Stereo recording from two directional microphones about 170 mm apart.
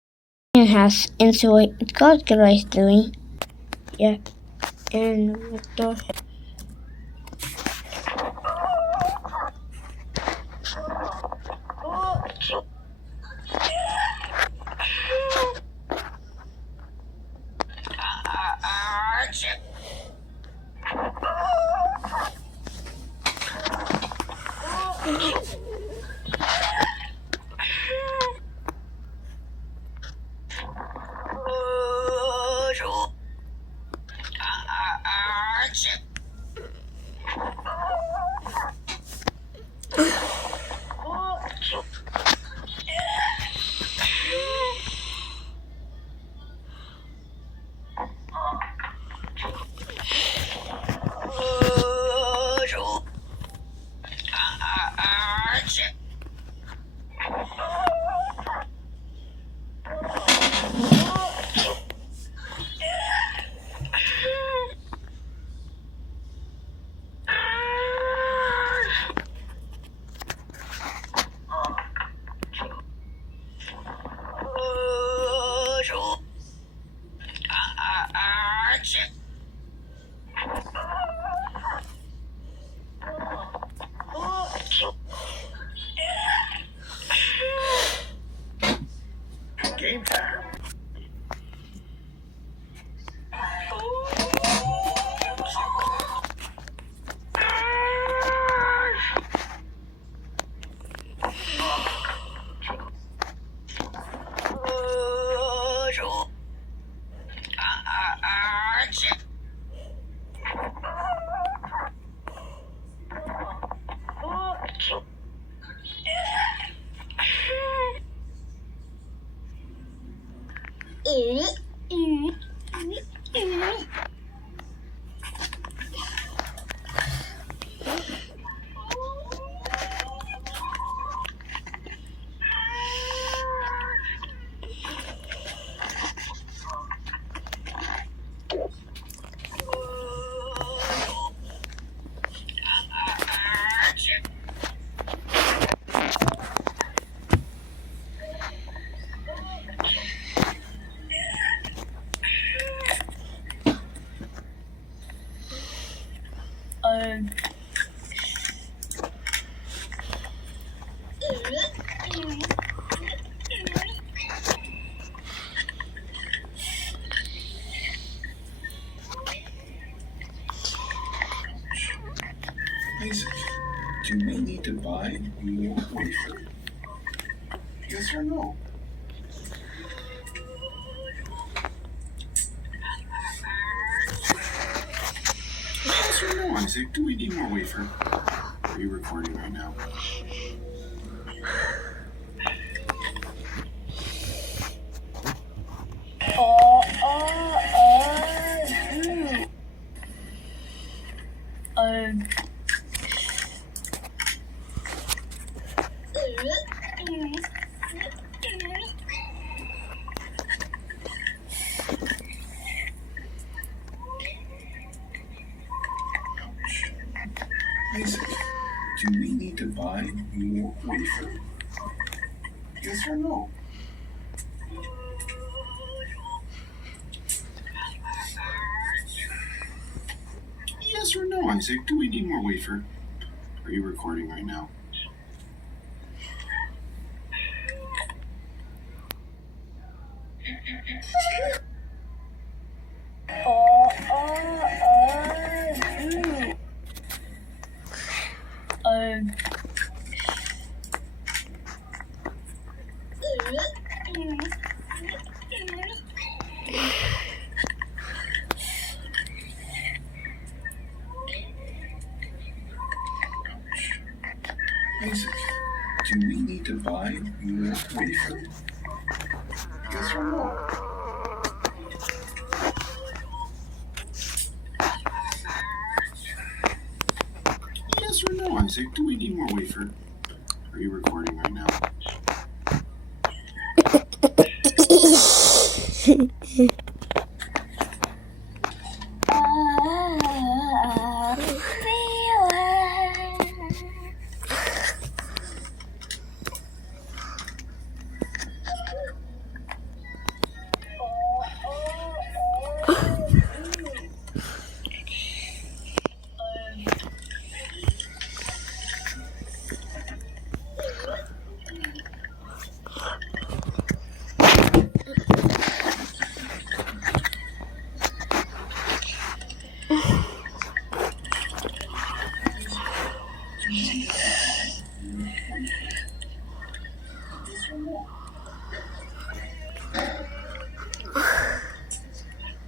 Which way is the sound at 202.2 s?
15° right (ahead or behind).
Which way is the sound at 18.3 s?
Centre (ahead or behind).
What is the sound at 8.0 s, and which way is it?
Chicken, 10° left (ahead or behind).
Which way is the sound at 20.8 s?
Centre (ahead or behind).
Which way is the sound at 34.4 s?
5° left (ahead or behind).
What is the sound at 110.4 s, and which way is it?
Chicken, 15° left (ahead or behind).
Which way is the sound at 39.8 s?
15° left (ahead or behind).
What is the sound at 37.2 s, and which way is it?
Dog, 10° left (ahead or behind).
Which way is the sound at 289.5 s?
15° left (ahead or behind).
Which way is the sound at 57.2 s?
5° left (ahead or behind).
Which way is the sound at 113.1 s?
15° left (ahead or behind).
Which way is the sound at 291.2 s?
10° right (ahead or behind).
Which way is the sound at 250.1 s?
20° right (ahead or behind).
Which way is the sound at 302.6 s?
20° left (ahead or behind).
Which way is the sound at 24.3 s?
10° left (ahead or behind).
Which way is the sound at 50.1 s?
5° left (ahead or behind).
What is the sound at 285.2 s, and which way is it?
Breathing, 20° right (ahead or behind).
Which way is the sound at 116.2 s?
15° left (ahead or behind).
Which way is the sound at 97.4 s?
20° left (ahead or behind).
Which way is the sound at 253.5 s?
15° right (ahead or behind).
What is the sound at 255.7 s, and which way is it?
Whispering, 15° right (ahead or behind).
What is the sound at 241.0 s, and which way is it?
Speech, 20° right (ahead or behind).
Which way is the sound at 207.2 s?
15° right (ahead or behind).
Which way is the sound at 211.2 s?
15° right (ahead or behind).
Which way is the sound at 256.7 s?
5° right (ahead or behind).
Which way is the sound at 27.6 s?
5° right (ahead or behind).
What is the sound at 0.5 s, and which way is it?
Speech, centre (ahead or behind).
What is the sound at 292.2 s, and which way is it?
Child singing, 20° left (ahead or behind).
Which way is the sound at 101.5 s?
Centre (ahead or behind).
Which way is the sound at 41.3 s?
15° left (ahead or behind).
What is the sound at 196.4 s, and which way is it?
Music, 20° right (ahead or behind).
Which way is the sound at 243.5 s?
20° right (ahead or behind).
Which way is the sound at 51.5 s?
5° left (ahead or behind).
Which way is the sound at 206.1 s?
15° right (ahead or behind).